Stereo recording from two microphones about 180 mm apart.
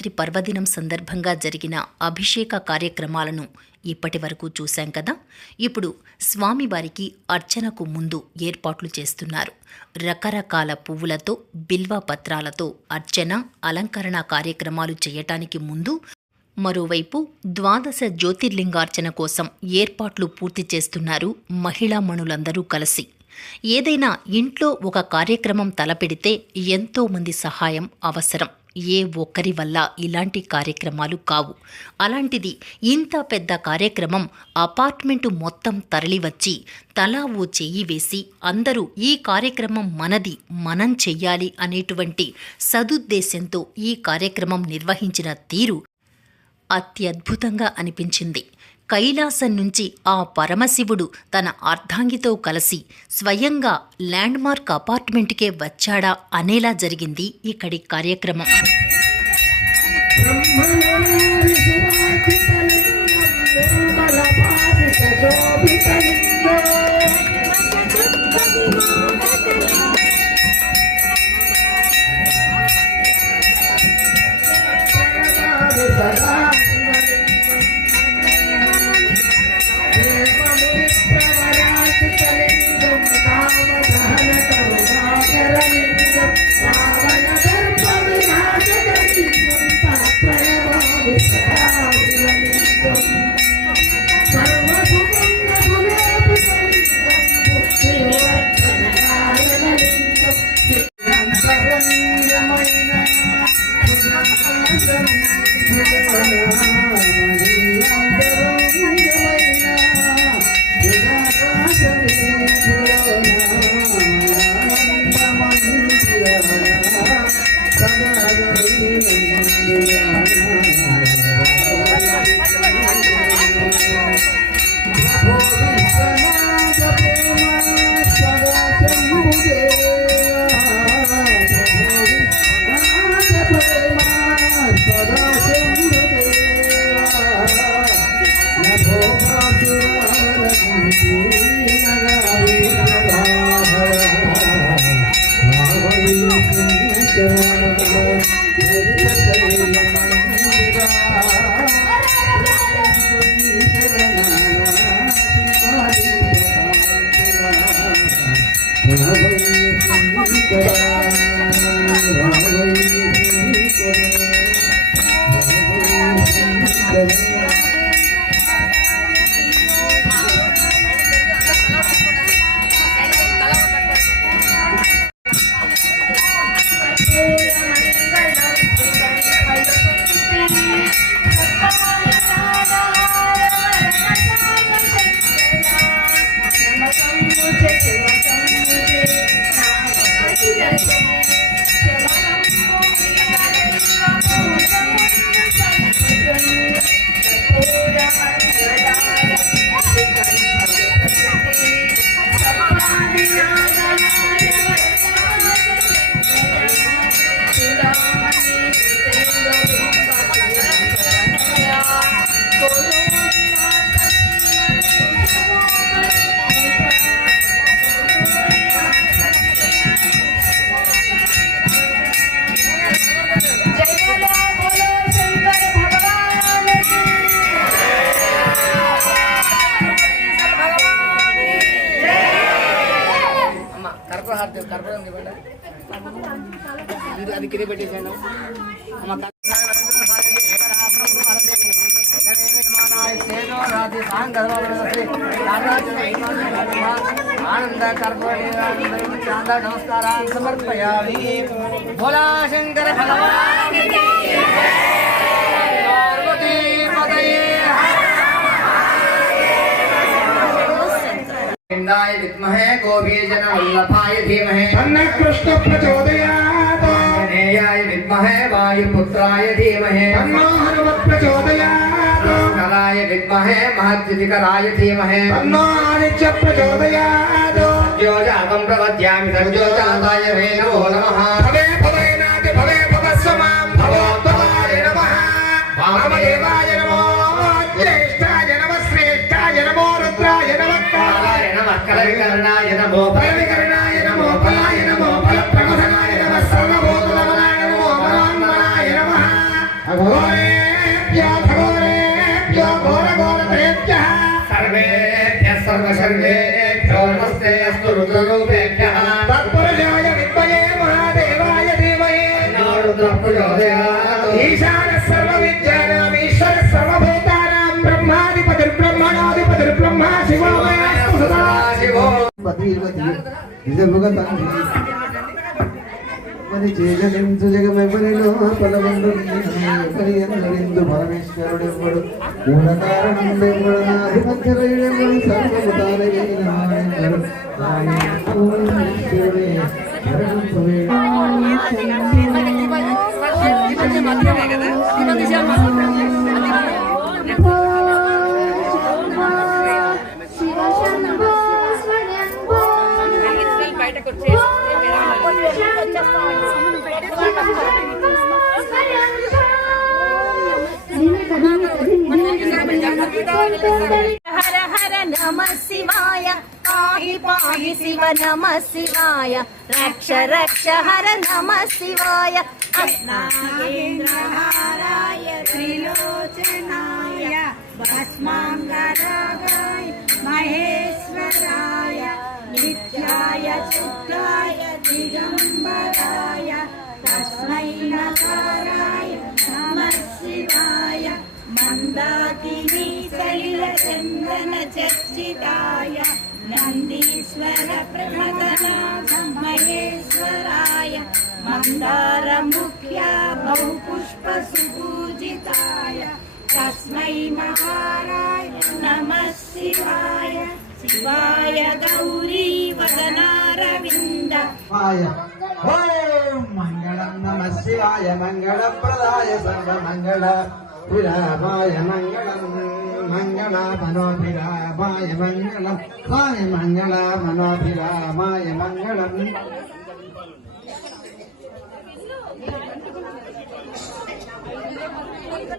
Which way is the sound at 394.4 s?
35° right (ahead or behind).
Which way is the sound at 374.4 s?
25° right (ahead or behind).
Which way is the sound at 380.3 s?
60° right (ahead or behind).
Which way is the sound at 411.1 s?
35° right (ahead or behind).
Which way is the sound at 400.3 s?
30° right (ahead or behind).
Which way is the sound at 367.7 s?
15° left (ahead or behind).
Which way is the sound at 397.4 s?
35° right (ahead or behind).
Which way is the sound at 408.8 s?
35° right (ahead or behind).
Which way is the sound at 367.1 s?
15° left (ahead or behind).